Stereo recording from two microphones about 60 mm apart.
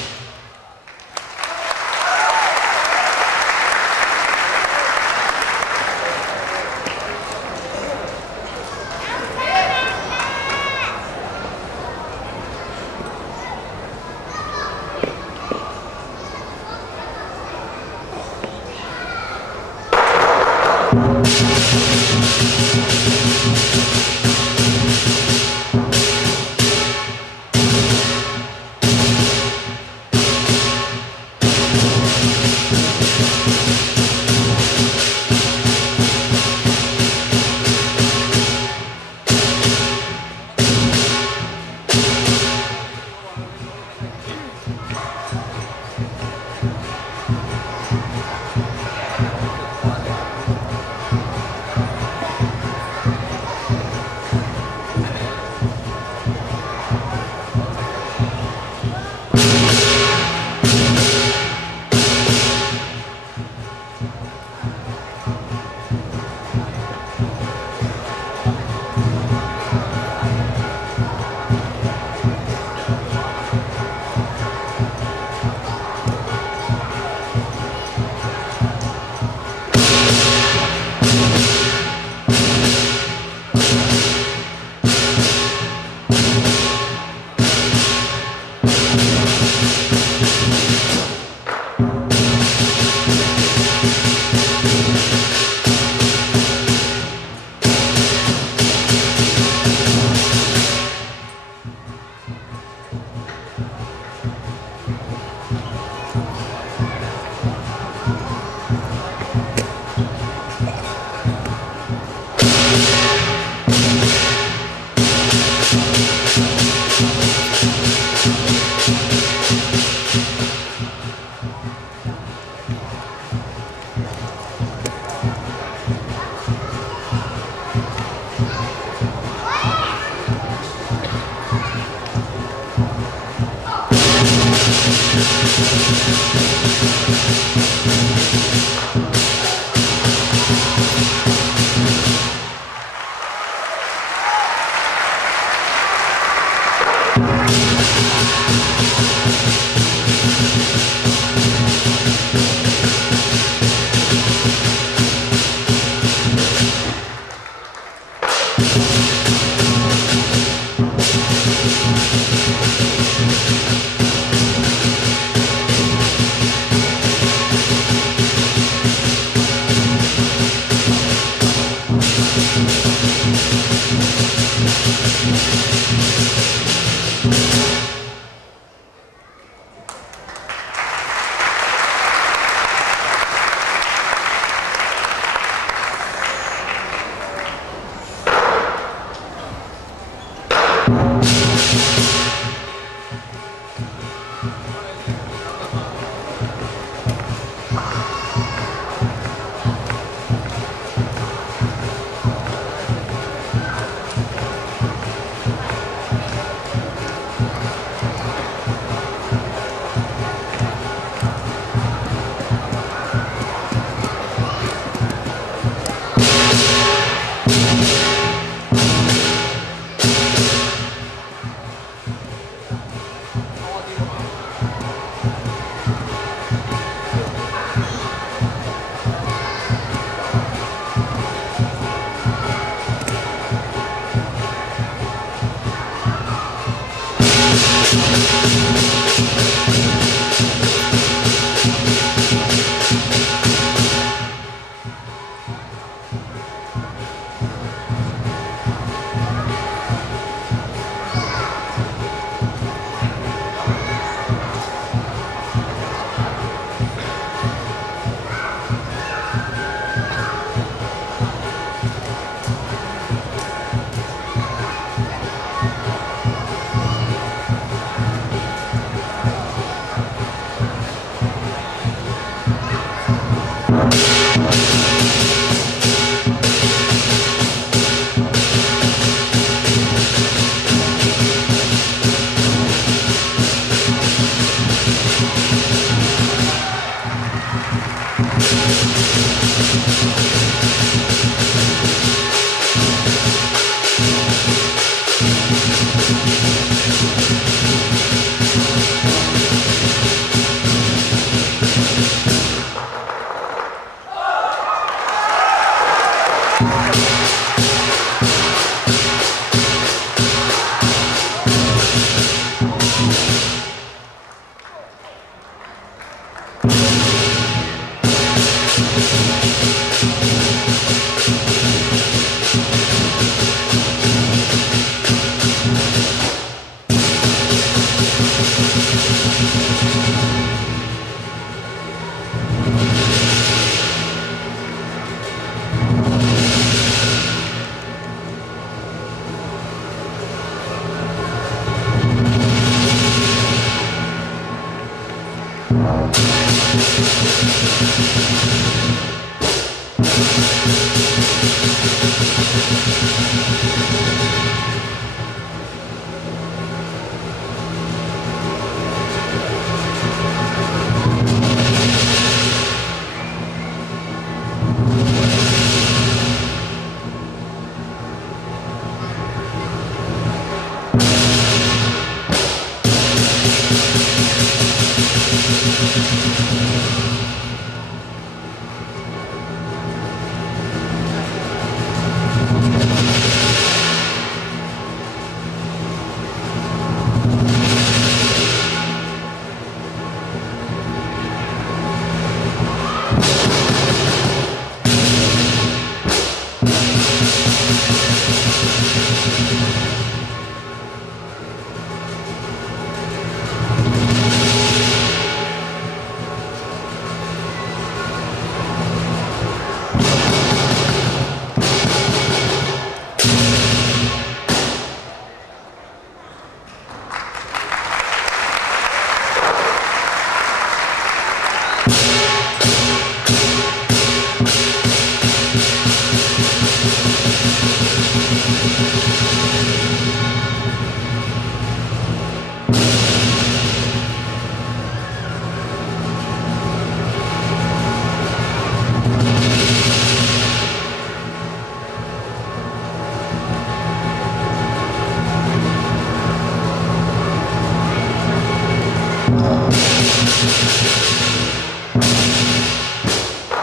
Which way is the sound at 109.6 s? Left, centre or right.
Right.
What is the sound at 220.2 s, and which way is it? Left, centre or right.
Music, centre.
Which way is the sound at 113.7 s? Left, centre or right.
Left.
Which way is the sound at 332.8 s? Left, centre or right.
Left.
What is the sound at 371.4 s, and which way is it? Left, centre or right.
Music, centre.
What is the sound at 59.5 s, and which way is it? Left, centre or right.
Music, left.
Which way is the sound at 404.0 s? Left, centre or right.
Left.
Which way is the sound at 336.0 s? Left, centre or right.
Left.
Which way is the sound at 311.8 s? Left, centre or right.
Left.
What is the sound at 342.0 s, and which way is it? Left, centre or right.
Music, left.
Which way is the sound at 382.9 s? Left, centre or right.
Left.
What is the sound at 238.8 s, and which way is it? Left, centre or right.
Music, centre.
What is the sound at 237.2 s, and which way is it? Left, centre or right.
Music, left.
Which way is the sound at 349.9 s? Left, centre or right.
Left.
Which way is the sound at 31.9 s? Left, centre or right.
Centre.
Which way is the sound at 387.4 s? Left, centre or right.
Centre.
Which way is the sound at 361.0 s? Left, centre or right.
Centre.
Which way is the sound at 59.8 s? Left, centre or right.
Centre.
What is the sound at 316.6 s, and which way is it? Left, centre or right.
Music, left.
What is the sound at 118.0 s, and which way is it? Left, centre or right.
Music, centre.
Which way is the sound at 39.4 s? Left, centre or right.
Centre.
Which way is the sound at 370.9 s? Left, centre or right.
Left.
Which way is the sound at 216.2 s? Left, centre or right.
Centre.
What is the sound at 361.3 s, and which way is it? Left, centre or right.
Music, left.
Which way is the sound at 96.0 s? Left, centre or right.
Centre.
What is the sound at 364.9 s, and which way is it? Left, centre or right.
Music, left.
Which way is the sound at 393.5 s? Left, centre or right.
Centre.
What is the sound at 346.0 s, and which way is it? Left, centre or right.
Music, left.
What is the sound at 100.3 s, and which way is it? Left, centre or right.
Music, centre.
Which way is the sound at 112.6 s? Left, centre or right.
Centre.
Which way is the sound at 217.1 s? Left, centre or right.
Left.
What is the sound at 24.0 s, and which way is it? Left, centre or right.
Music, left.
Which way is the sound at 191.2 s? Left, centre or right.
Left.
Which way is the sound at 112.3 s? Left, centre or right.
Centre.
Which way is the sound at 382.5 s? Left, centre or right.
Centre.